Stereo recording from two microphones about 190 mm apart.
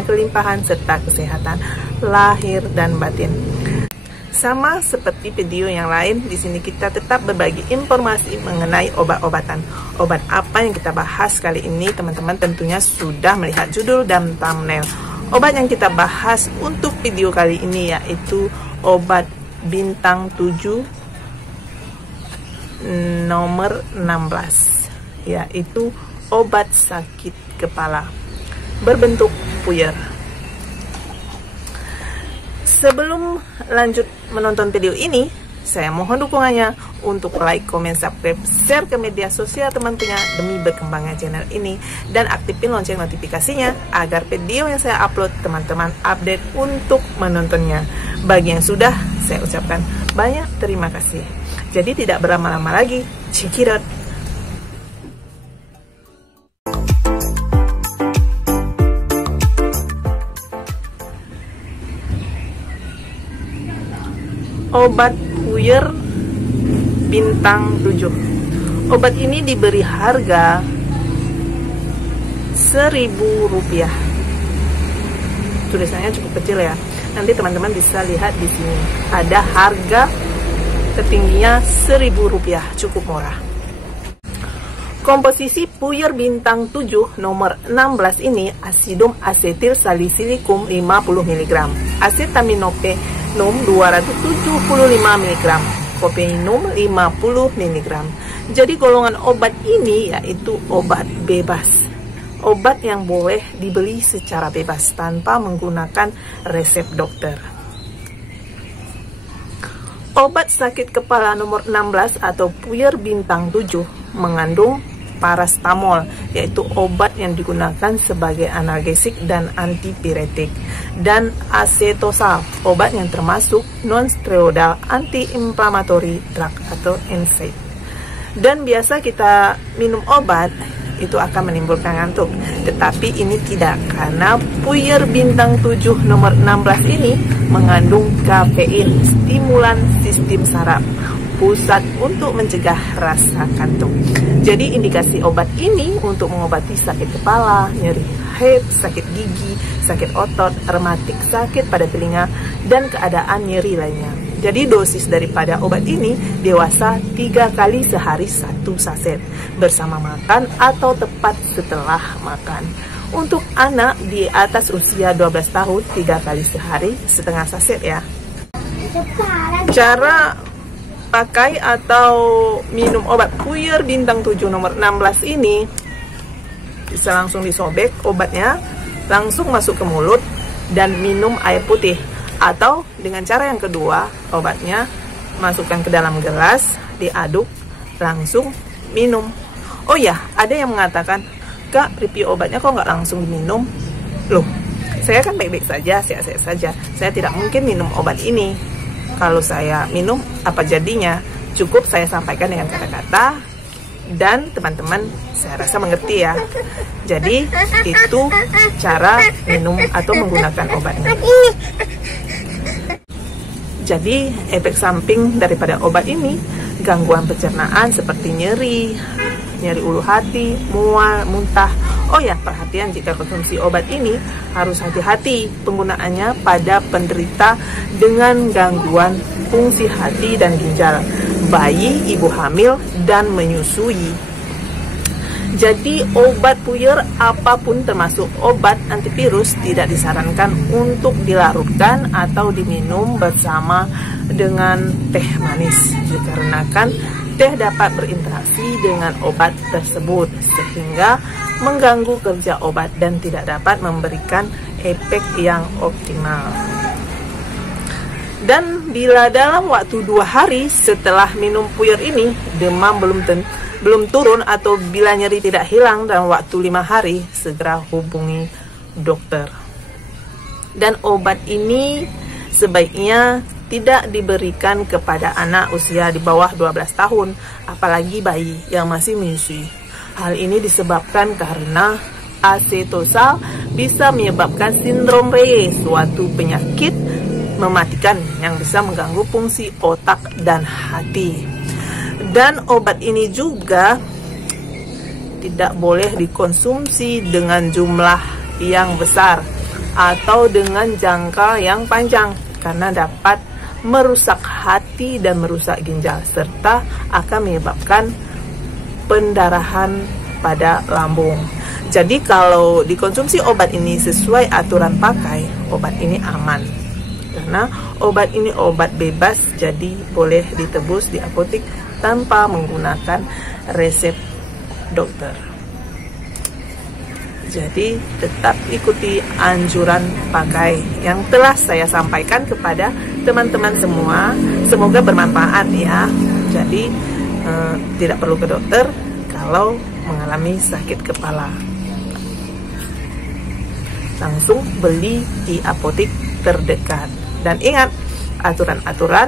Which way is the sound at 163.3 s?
5° right (ahead or behind).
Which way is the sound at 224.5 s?
5° right (ahead or behind).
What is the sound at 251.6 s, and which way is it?
Speech, 5° right (ahead or behind).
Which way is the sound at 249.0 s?
10° right (ahead or behind).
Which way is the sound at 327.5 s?
5° right (ahead or behind).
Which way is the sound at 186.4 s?
5° right (ahead or behind).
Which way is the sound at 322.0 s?
5° right (ahead or behind).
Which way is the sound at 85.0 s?
10° right (ahead or behind).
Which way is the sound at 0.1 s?
5° right (ahead or behind).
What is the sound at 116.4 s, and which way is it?
Speech, 5° right (ahead or behind).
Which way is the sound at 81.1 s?
5° right (ahead or behind).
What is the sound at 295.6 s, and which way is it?
Speech, 5° right (ahead or behind).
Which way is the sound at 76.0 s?
5° right (ahead or behind).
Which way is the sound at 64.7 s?
5° right (ahead or behind).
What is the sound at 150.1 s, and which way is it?
Speech, 5° right (ahead or behind).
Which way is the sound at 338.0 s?
Centre (ahead or behind).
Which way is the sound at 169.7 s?
5° right (ahead or behind).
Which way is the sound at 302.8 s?
5° right (ahead or behind).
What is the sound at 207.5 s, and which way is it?
Speech, 15° left (ahead or behind).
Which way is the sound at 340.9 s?
5° right (ahead or behind).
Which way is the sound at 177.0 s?
5° right (ahead or behind).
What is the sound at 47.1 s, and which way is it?
A woman's voice, 5° right (ahead or behind).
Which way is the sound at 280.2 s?
5° right (ahead or behind).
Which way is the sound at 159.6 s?
5° right (ahead or behind).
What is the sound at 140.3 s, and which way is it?
Speech, 5° right (ahead or behind).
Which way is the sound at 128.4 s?
5° right (ahead or behind).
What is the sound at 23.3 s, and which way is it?
A woman's voice, 5° right (ahead or behind).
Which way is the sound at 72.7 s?
5° right (ahead or behind).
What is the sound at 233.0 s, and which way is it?
Speech, centre (ahead or behind).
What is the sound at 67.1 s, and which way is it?
A woman's voice, 5° right (ahead or behind).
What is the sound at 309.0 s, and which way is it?
Speech, 5° right (ahead or behind).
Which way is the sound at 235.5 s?
5° right (ahead or behind).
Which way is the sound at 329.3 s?
5° right (ahead or behind).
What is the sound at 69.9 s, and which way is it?
Speech, 5° right (ahead or behind).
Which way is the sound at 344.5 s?
5° right (ahead or behind).